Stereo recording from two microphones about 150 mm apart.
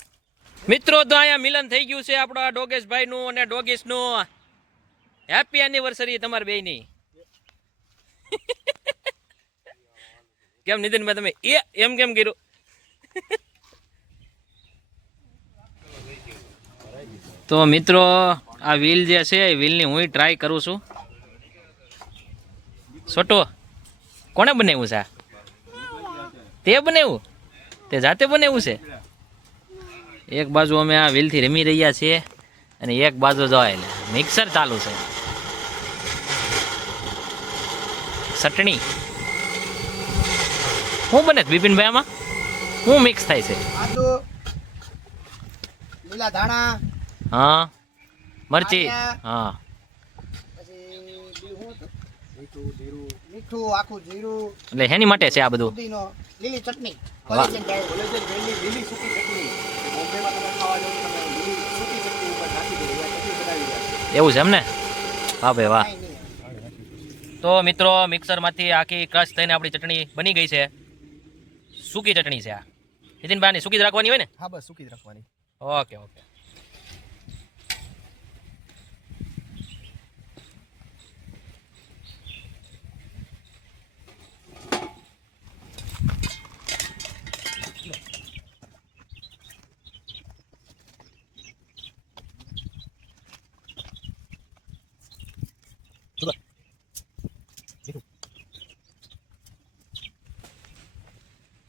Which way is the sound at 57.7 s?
10° left (ahead or behind).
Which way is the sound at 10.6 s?
5° left (ahead or behind).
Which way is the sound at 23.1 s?
5° left (ahead or behind).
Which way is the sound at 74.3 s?
35° left (ahead or behind).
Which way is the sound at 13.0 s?
5° left (ahead or behind).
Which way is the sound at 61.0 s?
10° left (ahead or behind).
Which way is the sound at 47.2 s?
Centre (ahead or behind).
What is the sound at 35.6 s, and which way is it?
Vehicle, 10° left (ahead or behind).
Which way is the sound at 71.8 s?
5° left (ahead or behind).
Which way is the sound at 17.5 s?
5° left (ahead or behind).